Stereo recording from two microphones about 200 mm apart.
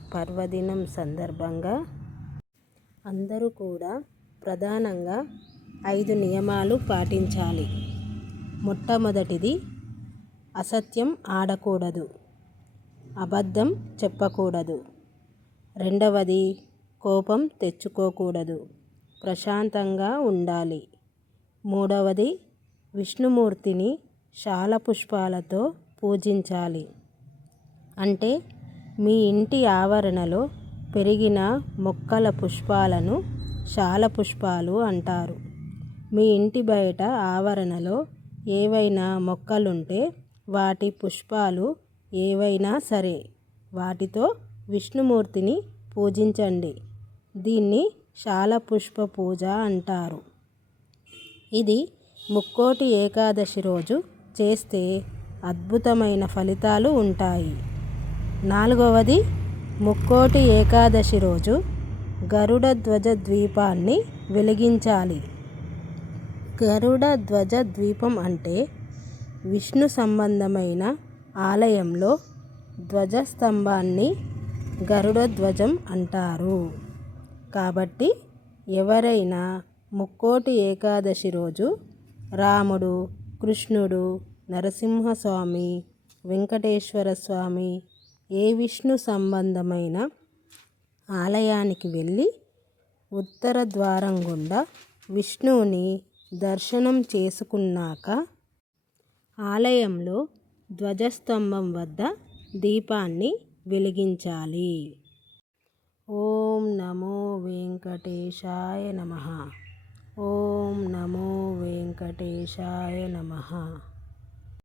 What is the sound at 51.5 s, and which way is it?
A woman's voice, 10° left (ahead or behind).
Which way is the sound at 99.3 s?
10° left (ahead or behind).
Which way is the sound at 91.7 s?
15° left (ahead or behind).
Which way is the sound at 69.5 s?
10° left (ahead or behind).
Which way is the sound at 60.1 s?
10° left (ahead or behind).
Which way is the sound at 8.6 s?
10° left (ahead or behind).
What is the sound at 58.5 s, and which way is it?
A woman's voice, 10° left (ahead or behind).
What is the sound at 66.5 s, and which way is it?
A woman's voice, 15° left (ahead or behind).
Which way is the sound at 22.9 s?
10° left (ahead or behind).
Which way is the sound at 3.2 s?
15° left (ahead or behind).